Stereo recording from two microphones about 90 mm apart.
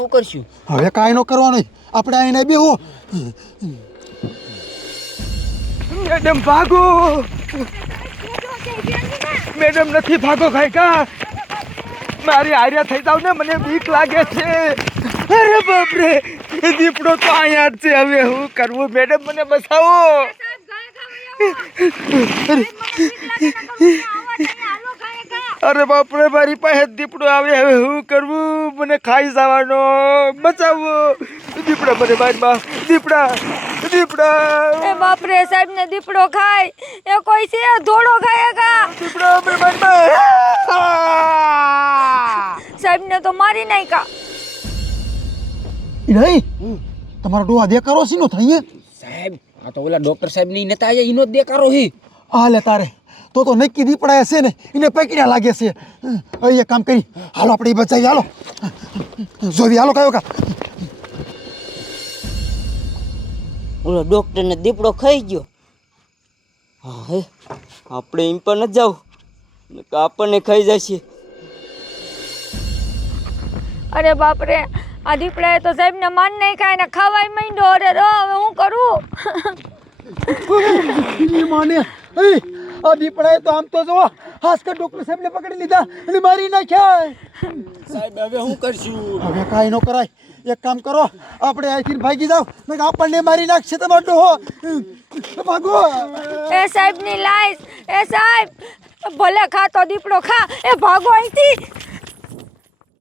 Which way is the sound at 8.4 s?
Centre (ahead or behind).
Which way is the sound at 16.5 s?
Centre (ahead or behind).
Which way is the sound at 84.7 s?
15° right (ahead or behind).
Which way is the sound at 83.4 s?
10° right (ahead or behind).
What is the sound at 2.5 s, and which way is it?
Speech, 90° left.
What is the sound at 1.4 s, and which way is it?
A man's voice, 55° right (ahead or behind).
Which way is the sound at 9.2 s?
5° left (ahead or behind).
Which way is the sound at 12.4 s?
5° left (ahead or behind).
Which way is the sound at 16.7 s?
20° left (ahead or behind).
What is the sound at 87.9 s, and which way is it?
Speech, 45° right (ahead or behind).